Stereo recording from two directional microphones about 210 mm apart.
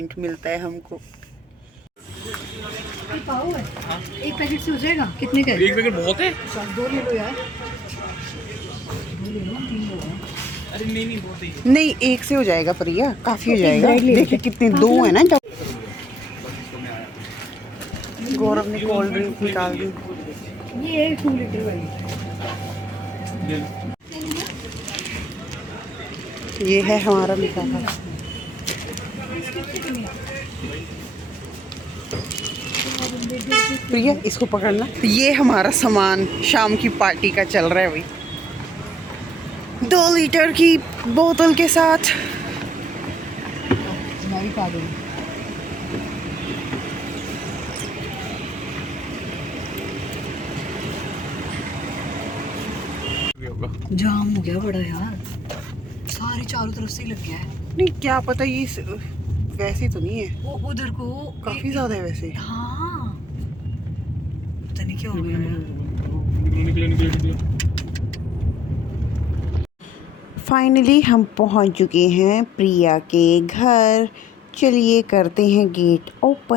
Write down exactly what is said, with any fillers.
मिलता है हमको। पाव है, एक पैकेट से हो जाएगा? कितने का? एक पैकेट बहुत है, दो ले लो यार। अरे नहीं नहीं बहुत है। नहीं एक से हो जाएगा प्रिया, काफी हो जाएगा। देखिए कितने दो है ना। गौरव ने कोल्ड ड्रिंक निकाल दी। ये एक टू लीटर वाली। ये है हमारा निकाला। प्रिया इसको पकड़ना। ये हमारा सामान शाम की पार्टी का चल रहा है भाई। दो लीटर की बोतल के साथ। मैं भी खा दूँगी। जाम हो गया बड़ा यार, सारे चारों तरफ से ही लग गया है। नहीं क्या पता, ये वैसे तो नहीं है, वो उधर को काफी ज्यादा है वैसे। हाँ पता नहीं क्या हो गया। फाइनली हम पहुंच चुके हैं प्रिया के घर। चलिए करते हैं गेट ओपन।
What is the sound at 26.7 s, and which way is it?
Speech, 10° left (ahead or behind).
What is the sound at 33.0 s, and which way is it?
Vehicle, 35° left (ahead or behind).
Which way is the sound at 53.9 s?
45° left (ahead or behind).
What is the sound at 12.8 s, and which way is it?
Speech, 30° left (ahead or behind).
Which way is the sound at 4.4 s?
50° left (ahead or behind).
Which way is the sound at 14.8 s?
35° left (ahead or behind).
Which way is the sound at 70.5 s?
40° left (ahead or behind).